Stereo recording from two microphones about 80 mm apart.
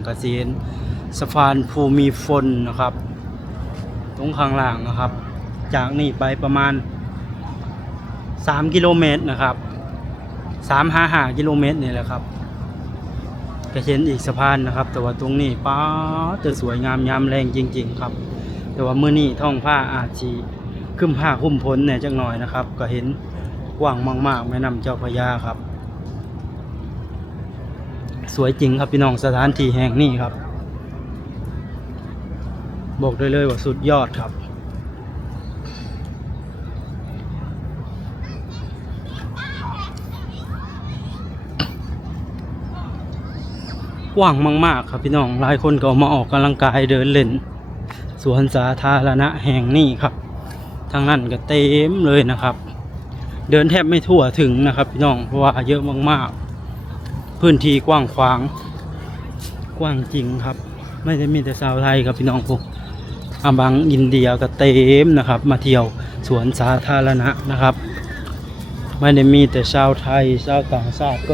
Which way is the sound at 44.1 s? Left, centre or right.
Centre.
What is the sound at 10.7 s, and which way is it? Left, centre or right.
Speech, centre.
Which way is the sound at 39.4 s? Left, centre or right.
Centre.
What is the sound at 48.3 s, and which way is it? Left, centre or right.
Speech, centre.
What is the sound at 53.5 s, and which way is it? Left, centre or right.
Speech, centre.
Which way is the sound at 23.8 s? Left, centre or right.
Centre.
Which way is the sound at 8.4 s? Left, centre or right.
Centre.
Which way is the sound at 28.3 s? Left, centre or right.
Centre.